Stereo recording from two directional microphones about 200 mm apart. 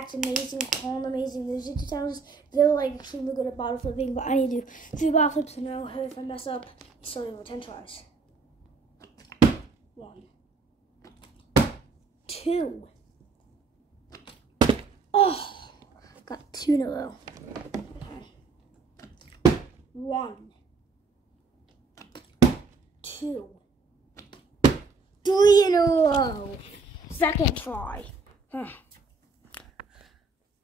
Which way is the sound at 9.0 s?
20° left (ahead or behind).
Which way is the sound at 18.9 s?
20° left (ahead or behind).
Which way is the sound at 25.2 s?
20° left (ahead or behind).